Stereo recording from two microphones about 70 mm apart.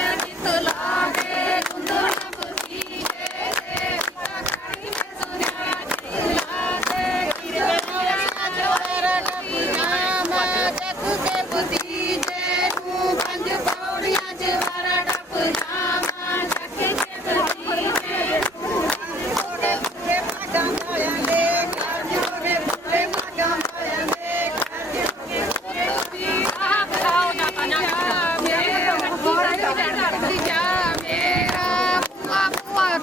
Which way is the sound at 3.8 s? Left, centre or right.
Left.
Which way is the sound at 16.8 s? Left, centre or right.
Left.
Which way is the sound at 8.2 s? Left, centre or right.
Left.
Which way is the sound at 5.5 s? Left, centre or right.
Left.